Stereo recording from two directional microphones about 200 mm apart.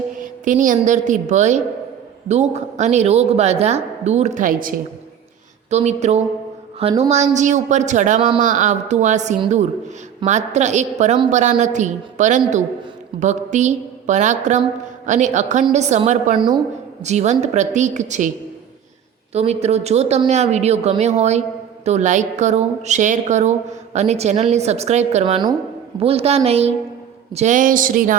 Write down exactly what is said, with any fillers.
તેની અંદરથી ભય, દુઃખ અને રોગ બાધા દૂર થાય છે. તો મિત્રો, હનુમાનજી ઉપર ચડાવવામાં આવતું આ સિંદૂર માત્ર એક પરંપરા નથી, પરંતુ ભક્તિ, પરાક્રમ અને અખંડ સમર્પણનું જીવંત પ્રતીક છે. તો મિત્રો, જો તમને આ વિડીયો ગમ્યો હોય તો લાઈક કરો, શેર કરો અને ચેનલને સબસ્ક્રાઈબ કરવાનું ભૂલતા નહીં. જય શ્રી રામ.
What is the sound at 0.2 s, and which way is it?
A woman's voice, 40° right (ahead or behind).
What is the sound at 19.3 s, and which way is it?
A woman's voice, 30° right (ahead or behind).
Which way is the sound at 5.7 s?
35° right (ahead or behind).